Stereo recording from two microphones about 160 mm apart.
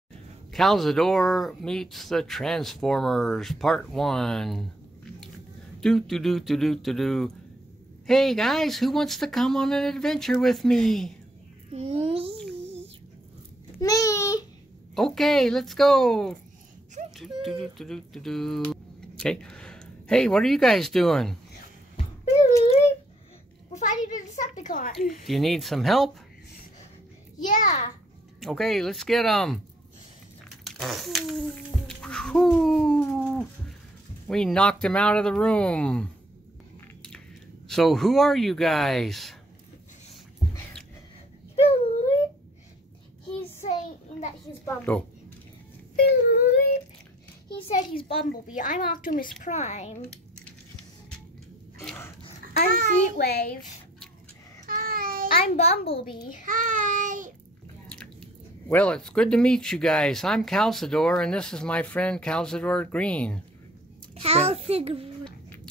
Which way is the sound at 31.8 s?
5° left (ahead or behind).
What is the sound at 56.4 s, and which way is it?
Child singing, 55° right (ahead or behind).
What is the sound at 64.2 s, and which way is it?
A child's voice, 40° right (ahead or behind).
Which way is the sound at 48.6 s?
55° left (ahead or behind).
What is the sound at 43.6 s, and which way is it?
Child singing, 50° left (ahead or behind).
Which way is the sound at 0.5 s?
Centre (ahead or behind).